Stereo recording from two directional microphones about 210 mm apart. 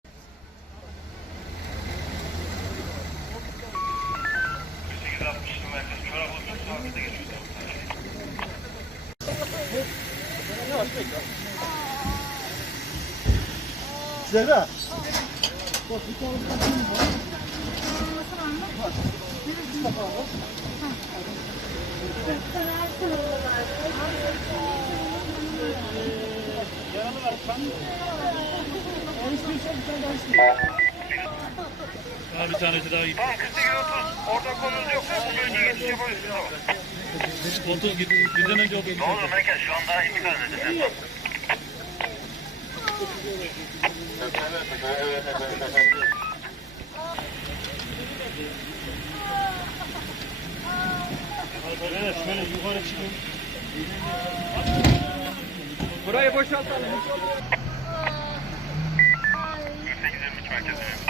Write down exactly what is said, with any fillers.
Zehra. Ha, bir tanesi daha gitti. Tamam, kırk sekiz otuz. Orada konumuz yoksa bu bölgeye geçiş yapabiliriz. otuz gitti. Bizden önce otuz gitti. Ne olur merkez şu anda intikal edin. Evet, şöyle yukarı çıkın. Burayı boşaltalım. kırk sekiz yirmi üç merkezine.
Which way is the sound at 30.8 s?
Centre (ahead or behind).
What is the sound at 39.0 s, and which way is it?
Speech, centre (ahead or behind).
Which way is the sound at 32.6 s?
50° left (ahead or behind).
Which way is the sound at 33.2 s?
Centre (ahead or behind).